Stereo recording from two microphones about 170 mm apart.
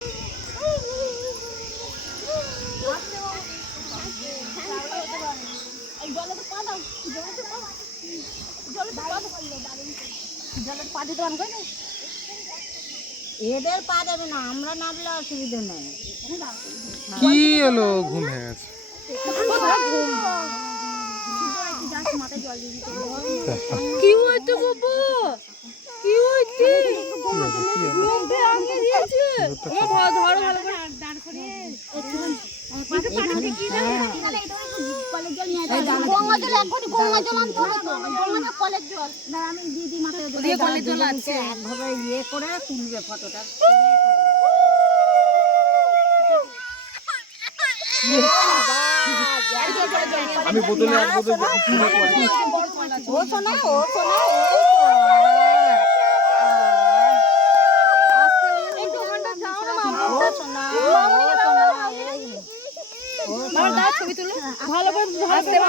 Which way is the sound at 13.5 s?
35° left (ahead or behind).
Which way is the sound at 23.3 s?
5° left (ahead or behind).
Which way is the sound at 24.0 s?
65° left (ahead or behind).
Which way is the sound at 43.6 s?
50° right (ahead or behind).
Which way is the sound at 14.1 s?
15° left (ahead or behind).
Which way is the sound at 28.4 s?
55° left (ahead or behind).